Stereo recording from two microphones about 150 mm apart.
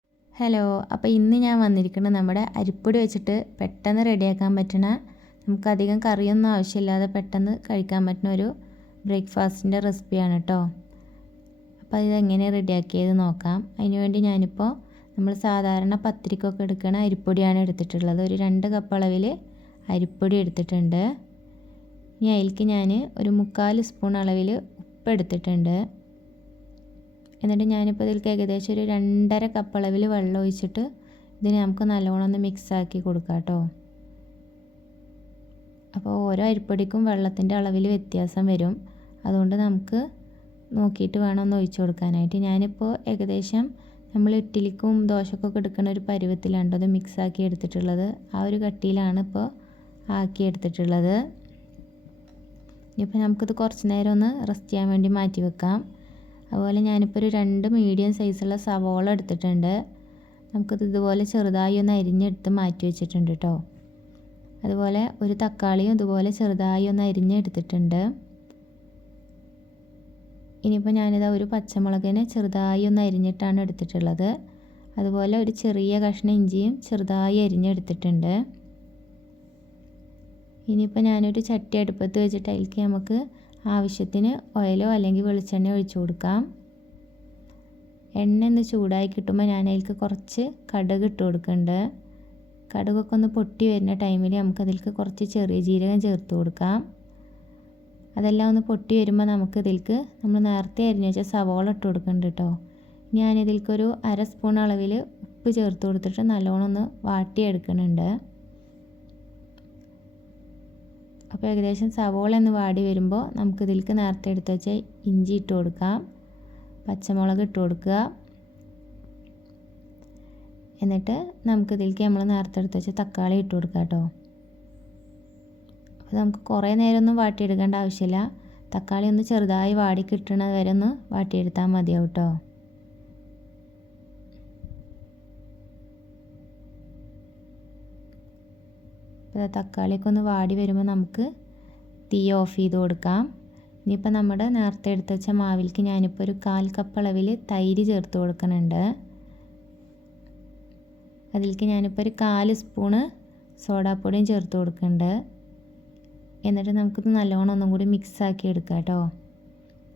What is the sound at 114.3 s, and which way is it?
Speech, 40° left (ahead or behind).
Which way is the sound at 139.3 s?
45° left (ahead or behind).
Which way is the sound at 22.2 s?
35° left (ahead or behind).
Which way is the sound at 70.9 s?
35° left (ahead or behind).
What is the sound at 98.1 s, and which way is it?
A woman's voice, 45° left (ahead or behind).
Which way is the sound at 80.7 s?
40° left (ahead or behind).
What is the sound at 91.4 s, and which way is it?
A woman's voice, 40° left (ahead or behind).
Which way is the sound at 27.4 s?
35° left (ahead or behind).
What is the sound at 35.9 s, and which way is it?
A woman's voice, 35° left (ahead or behind).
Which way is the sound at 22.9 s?
35° left (ahead or behind).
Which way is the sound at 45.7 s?
35° left (ahead or behind).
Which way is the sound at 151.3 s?
45° left (ahead or behind).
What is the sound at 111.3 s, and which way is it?
A woman's voice, 40° left (ahead or behind).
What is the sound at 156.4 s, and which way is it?
Speech, 45° left (ahead or behind).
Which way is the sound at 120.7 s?
40° left (ahead or behind).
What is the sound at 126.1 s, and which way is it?
Speech, 40° left (ahead or behind).